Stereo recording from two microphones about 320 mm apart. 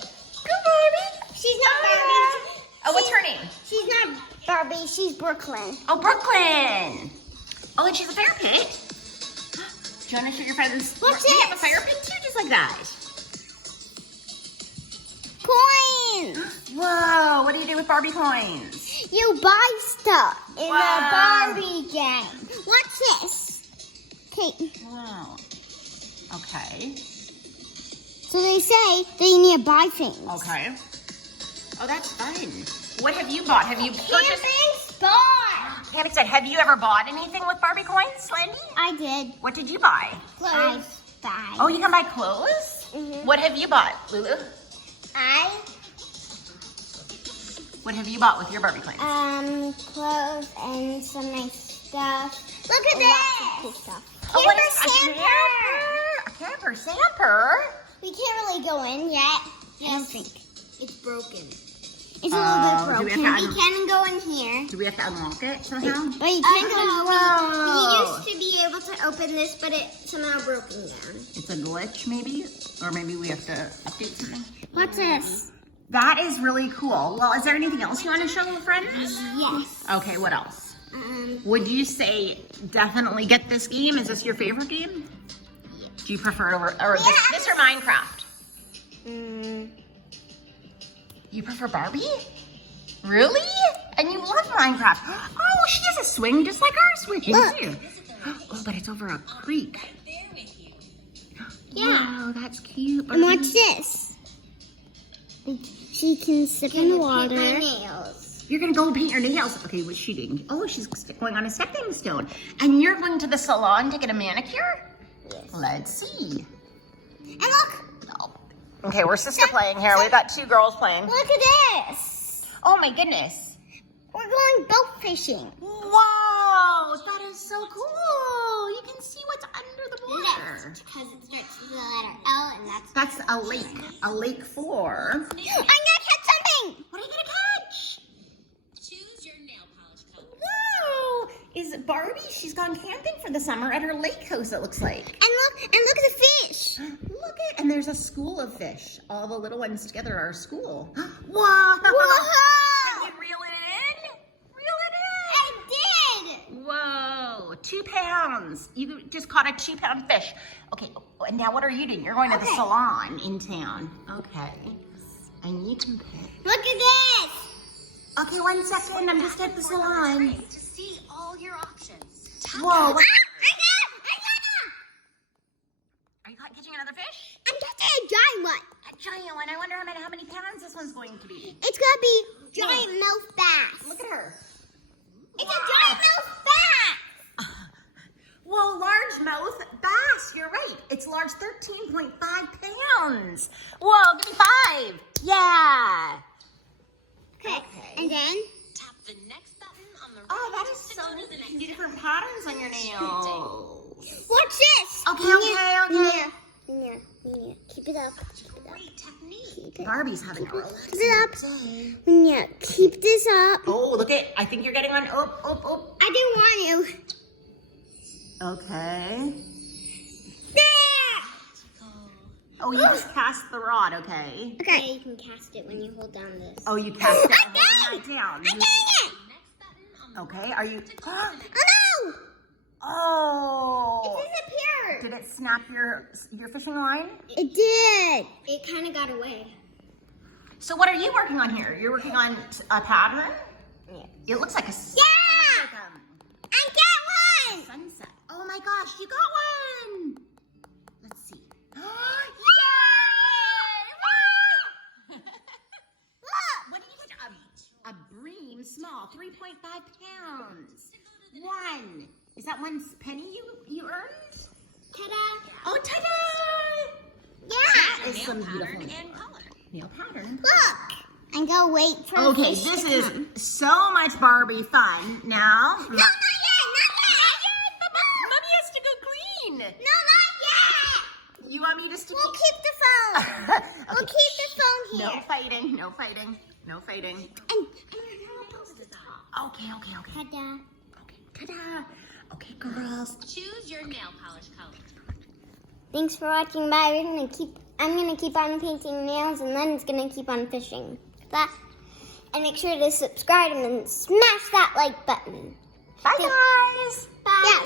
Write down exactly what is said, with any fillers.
Good morning. She's not Barbie. Oh, what's her name? She's not Barbie. She's Brooklyn. Oh, Brooklyn. Oh, and she's a fire pit. Do you want to show your friends? What's we it? have a fire pit too, just like that. Coins. Whoa, what do you do with Barbie coins? You buy stuff in wow. the Barbie game. What's this? Okay. Wow. Okay. So they say that you need to buy things. Okay. Oh, that's fun. What have you bought? Have you purchased? Camping Spot. Camping Spot. Have you ever bought anything with Barbie coins, Lindy? I did. What did you buy? Clothes. I oh, you can buy clothes? Mm-hmm. What have you bought, Lulu? I. What have you bought with your Barbie coins? Um, clothes and some nice stuff. Look at this. Cool stuff. Oh, what is a camper? A camper samper? We can't really go in yet. Yes. I don't think. It's broken. It's a uh, little bit broken. We, we can go in here. Do we have to unlock it somehow? But you can oh, go. We, we used to be able to open this, but it's somehow broken down. It's a glitch, maybe? Or maybe we have to update something? What's this? That is really cool. Well, is there anything else you want to show your friends? Yes. Okay, what else? Um, Would you say definitely get this game? Is this your favorite game? Yeah. Do you prefer it over or yes. this, this or Minecraft? Mm. You prefer Barbie? Really? And you love Minecraft. Oh, she has a swing just like our swing too. Oh, but it's over a creek. Yeah. Wow, that's cute. And what's this? She can sip in the water. Paint my nails. You're gonna go paint your nails. Okay, what's she doing? Oh, she's going on a stepping stone. And you're going to the salon to get a manicure? Yes. Let's see. And look. Oh. Okay, we're sister playing here. We've got two girls playing. Look at this. Oh my goodness. We're going boat fishing. Wow, that is so cool. You can see what's under the water. Lift, because it starts with the letter L, and that's that's a lake. A lake for. I'm gonna catch something. What are you gonna catch? Choose your nail polish color. Wow, is Barbie? She's gone camping for the summer at her lake house. It looks like. And look, and look at the fish. Look at, and there's a school of fish. All the little ones together are a school. Wow. Whoa. Can you reel it in? Whoa, two pounds. You just caught a two pound fish. Okay, and now what are you doing? You're going to okay. the salon in town. Okay. I need some pets. Look at this! Okay, one second. I'm just at the salon. To see all your options. Whoa. Ah, I got I got it! Are you catching another fish? I'm catching a giant one. A giant one. I wonder how many, how many pounds this one's going to be. It's going to be giant Whoa. mouth bass. Look at her. It's wow. a giant mouth bass. Well, largemouth bass, you're right. It's large, thirteen point five pounds. Whoa, give me five. Yeah. Okay. okay. And then tap the next button on the right. Oh, that is so neat. You can do different patterns on your nails. What's this? Okay, okay, okay. Yeah, yeah. Keep it up. Keep it up. Great technique. Barbie's having a relaxing Keep it up. Day. Yeah, keep this up. Oh, look at, I think you're getting on. Oh, oh, oh. I didn't want you. Okay. There! Oh, you just cast the rod, okay. Okay. Yeah, you can cast it when you hold down this. Oh, you cast it and hold it down. I did it! Okay, are you... Oh, no! Oh! It disappeared. Did it snap your, your fishing line? It did. It kind of got away. So what are you working on here? You're working on a pattern? Yeah. It looks like a... Yeah! Like a, I got one! Sunset. Oh my gosh, you got one! Let's see. Yay! Look! What did you get? A, a bream, small, three point five pounds. One. Is that one penny you, you earned? Ta-da! Oh, ta-da! Yeah! That is some beautiful and color. Nail pattern. Look! I'm gonna wait for Okay, this is come. so much Barbie fun. Now... No, not yet! Not yet! Mommy has to go clean. No, not yet! You want me just to We'll keep, keep the phone. Okay. We'll keep the phone here. No fighting, no fighting, no fighting. And, and your nose is top. Okay, okay, okay. Ta-da. Okay, ta-da. Okay, girls. Choose your nail polish color. Thanks for watching. Bye. We're gonna keep, I'm going to keep on painting nails, and then it's going to keep on fishing. That, and make sure to subscribe and then smash that like button. Bye, guys. Bye. Yeah,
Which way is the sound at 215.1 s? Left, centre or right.
Centre.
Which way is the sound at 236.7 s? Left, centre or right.
Centre.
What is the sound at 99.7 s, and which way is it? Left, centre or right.
Music, centre.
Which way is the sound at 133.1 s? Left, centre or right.
Centre.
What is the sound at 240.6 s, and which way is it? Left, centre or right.
A woman's voice, centre.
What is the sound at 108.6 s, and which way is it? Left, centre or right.
A woman's voice, centre.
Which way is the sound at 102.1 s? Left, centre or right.
Centre.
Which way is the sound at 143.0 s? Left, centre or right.
Centre.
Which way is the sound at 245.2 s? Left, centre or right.
Left.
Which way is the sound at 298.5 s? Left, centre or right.
Centre.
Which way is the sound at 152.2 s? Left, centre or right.
Centre.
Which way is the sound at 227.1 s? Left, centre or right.
Left.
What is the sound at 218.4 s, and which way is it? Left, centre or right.
Speech, centre.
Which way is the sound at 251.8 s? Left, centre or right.
Centre.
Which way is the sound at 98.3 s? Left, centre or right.
Centre.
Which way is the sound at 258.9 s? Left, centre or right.
Centre.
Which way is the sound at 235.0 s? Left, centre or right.
Centre.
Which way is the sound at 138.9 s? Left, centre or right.
Centre.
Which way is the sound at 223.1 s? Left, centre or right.
Centre.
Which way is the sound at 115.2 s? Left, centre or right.
Centre.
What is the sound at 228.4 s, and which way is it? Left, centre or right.
A child's voice, left.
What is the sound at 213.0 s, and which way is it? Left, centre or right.
A woman's voice, left.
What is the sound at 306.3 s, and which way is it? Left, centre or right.
A child's voice, centre.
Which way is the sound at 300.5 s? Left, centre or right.
Centre.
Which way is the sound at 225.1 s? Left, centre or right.
Centre.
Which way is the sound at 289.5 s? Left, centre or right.
Centre.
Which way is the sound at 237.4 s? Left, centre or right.
Left.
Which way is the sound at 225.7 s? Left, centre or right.
Right.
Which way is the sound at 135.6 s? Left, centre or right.
Left.